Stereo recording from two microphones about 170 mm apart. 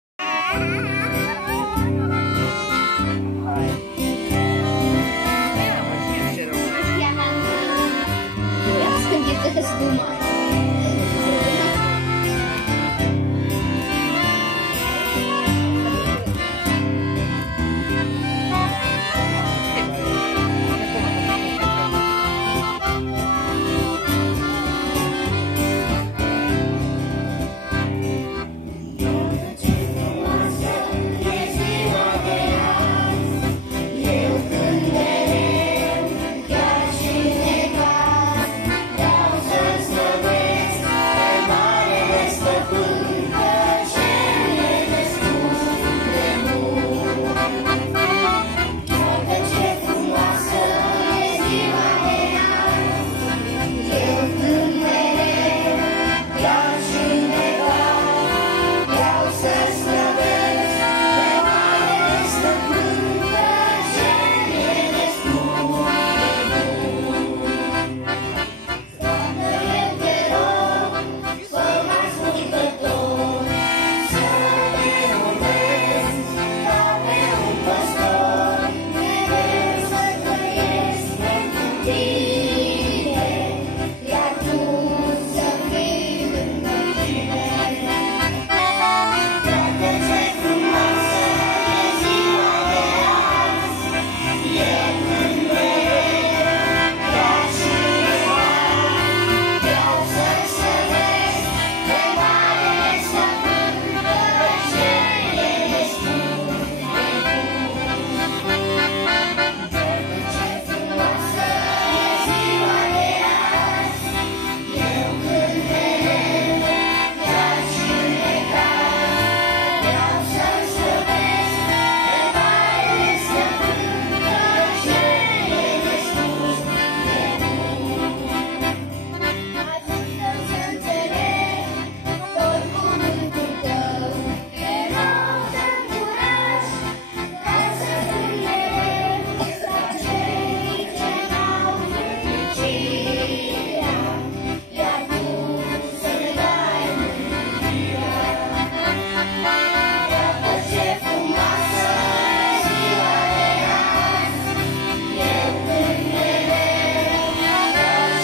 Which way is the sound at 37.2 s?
45° left (ahead or behind).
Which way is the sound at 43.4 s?
50° left (ahead or behind).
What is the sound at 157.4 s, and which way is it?
Music, 25° right (ahead or behind).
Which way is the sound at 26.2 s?
30° right (ahead or behind).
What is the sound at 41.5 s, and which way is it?
Music, 50° left (ahead or behind).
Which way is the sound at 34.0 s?
45° left (ahead or behind).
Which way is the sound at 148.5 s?
25° right (ahead or behind).